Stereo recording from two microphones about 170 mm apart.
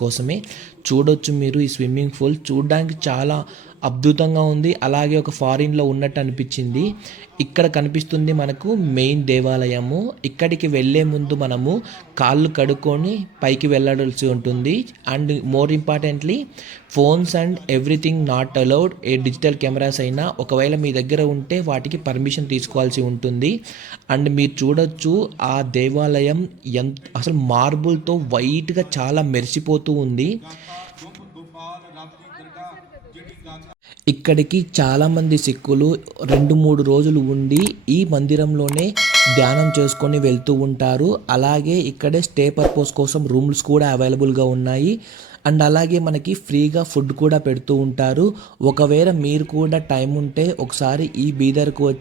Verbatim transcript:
కోసమే చూడొచ్చు మీరు. ఈ స్విమ్మింగ్ పూల్ చూడడానికి చాలా అద్భుతంగా ఉంది, అలాగే ఒక ఫారిన్లో ఉన్నట్టు అనిపించింది. ఇక్కడ కనిపిస్తుంది మనకు మెయిన్ దేవాలయము. ఇక్కడికి వెళ్ళే ముందు మనము కాళ్ళు కడుక్కొని పైకి వెళ్ళాల్సి ఉంటుంది. And more importantly phones and everything not allowed. A digital cameras అయినా ఒకవేళ మీ దగ్గర ఉంటే వాటికి పర్మిషన్ తీసుకోవాల్సి ఉంటుంది. అండ్ మీరు చూడొచ్చు ఆ దేవాలయం ఎంత అసలు మార్బుల్తో వైట్గా చాలా మెరిసిపోతూ ఉంది. ఇక్కడికి చాలామంది సిక్కులు రెండు మూడు రోజులు ఉండి ఈ మందిరంలోనే ధ్యానం చేసుకొని వెళ్తూ ఉంటారు. అలాగే ఇక్కడే స్టే పర్పస్ కోసం రూమ్స్ కూడా అవైలబుల్గా ఉన్నాయి. అండ్ అలాగే మనకి ఫ్రీగా ఫుడ్ కూడా పెడుతూ ఉంటారు. ఒకవేళ మీరు కూడా టైం ఉంటే ఒకసారి ఈ బీదర్కు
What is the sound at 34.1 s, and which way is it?
Speech, 60° right (ahead or behind).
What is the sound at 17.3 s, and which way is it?
Speech, 45° right (ahead or behind).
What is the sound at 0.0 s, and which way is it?
Speech, 45° right (ahead or behind).